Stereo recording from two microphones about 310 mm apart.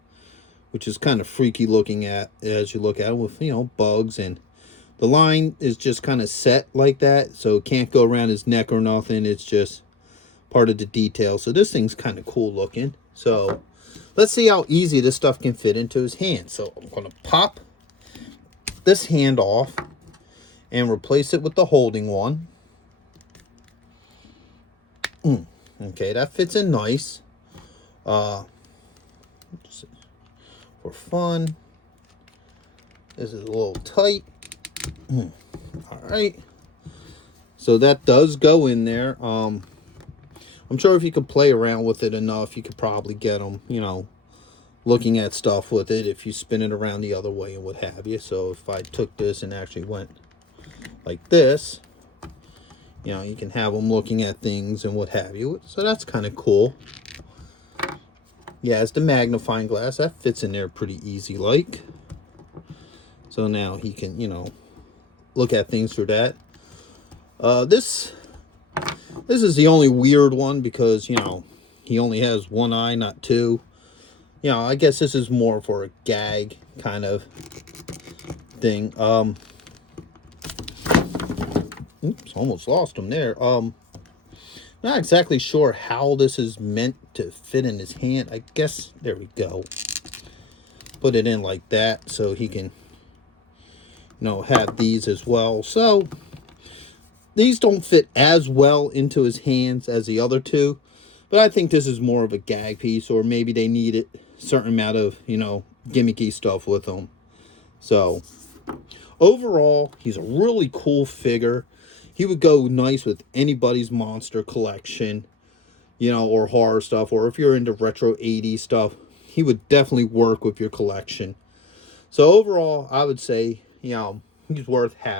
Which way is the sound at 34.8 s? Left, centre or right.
Centre.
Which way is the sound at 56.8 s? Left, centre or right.
Centre.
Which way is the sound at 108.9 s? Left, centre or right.
Centre.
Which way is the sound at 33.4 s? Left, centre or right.
Centre.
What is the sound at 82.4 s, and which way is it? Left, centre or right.
Speech, centre.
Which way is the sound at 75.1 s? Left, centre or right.
Centre.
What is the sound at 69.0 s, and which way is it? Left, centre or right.
Speech, centre.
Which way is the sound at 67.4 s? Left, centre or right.
Centre.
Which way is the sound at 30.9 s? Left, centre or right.
Centre.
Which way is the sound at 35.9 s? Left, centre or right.
Centre.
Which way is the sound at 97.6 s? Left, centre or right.
Centre.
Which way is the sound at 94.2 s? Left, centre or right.
Left.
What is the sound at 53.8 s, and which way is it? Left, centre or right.
Speech, centre.